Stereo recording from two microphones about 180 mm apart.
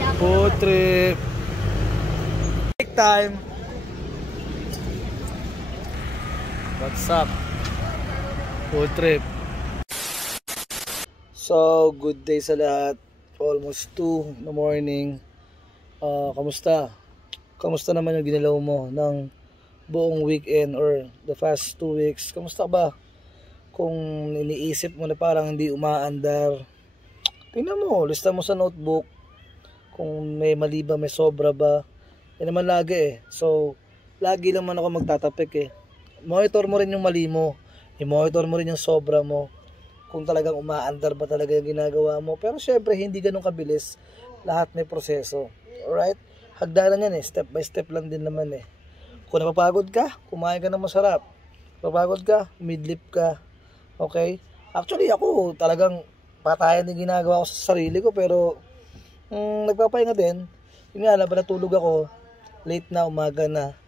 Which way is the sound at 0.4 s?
10° right (ahead or behind).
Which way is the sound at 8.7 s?
Centre (ahead or behind).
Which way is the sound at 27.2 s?
5° right (ahead or behind).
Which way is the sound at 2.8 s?
15° right (ahead or behind).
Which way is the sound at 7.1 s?
5° left (ahead or behind).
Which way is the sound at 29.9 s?
Centre (ahead or behind).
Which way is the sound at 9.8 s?
Centre (ahead or behind).